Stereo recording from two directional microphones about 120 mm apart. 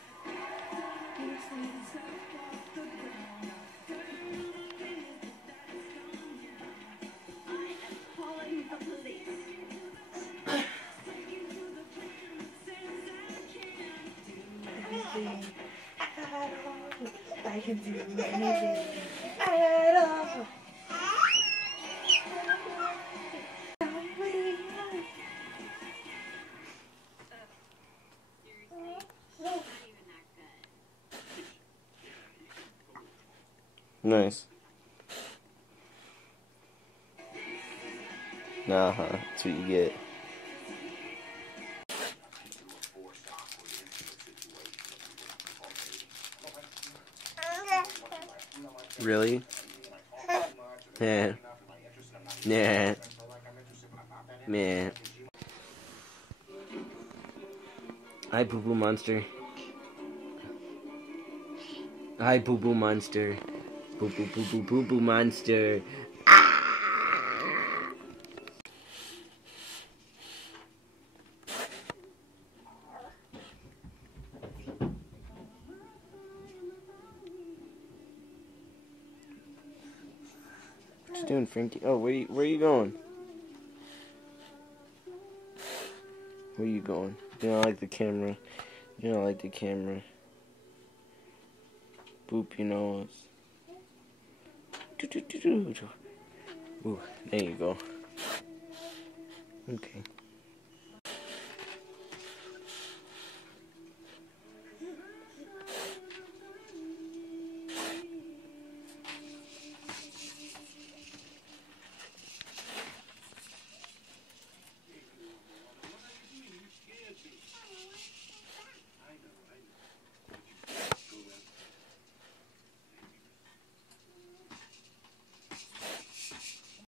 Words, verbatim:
I can do anything at all. Nice. Nah, huh? That's what you get. Really? Yeah. Yeah. Man. Hi, Poo Poo Monster. Hi, Poo Poo Monster. Poo Poo Poo Poo Poo Poo Monster. What you doing, Frankie? Oh, where you, where you going? Where you going? You don't like the camera. You don't like the camera. Boop your nose. Ooh, there you go. Okay.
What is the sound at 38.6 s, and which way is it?
Speech, 10° left (ahead or behind).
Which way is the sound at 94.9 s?
10° left (ahead or behind).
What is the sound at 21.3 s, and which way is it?
Music, centre (ahead or behind).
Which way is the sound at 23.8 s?
Centre (ahead or behind).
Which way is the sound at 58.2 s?
30° right (ahead or behind).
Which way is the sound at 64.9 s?
35° right (ahead or behind).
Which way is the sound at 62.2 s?
30° right (ahead or behind).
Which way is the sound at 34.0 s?
15° left (ahead or behind).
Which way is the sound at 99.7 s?
5° left (ahead or behind).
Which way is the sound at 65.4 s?
35° right (ahead or behind).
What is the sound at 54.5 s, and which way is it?
Speech, 5° left (ahead or behind).